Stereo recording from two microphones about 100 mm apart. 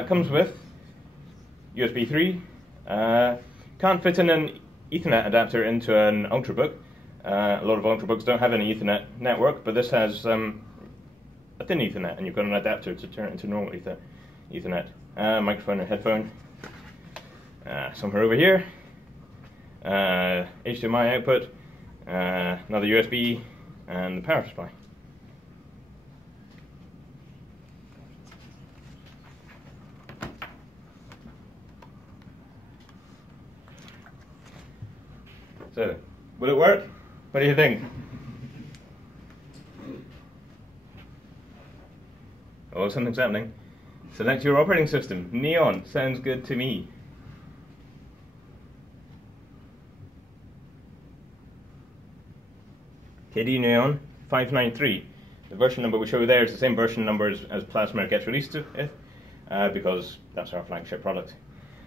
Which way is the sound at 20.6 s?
15° right (ahead or behind).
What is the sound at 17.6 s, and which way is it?
Speech, 15° right (ahead or behind).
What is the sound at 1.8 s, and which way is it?
Speech, 15° right (ahead or behind).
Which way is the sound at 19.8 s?
15° right (ahead or behind).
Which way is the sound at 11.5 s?
15° right (ahead or behind).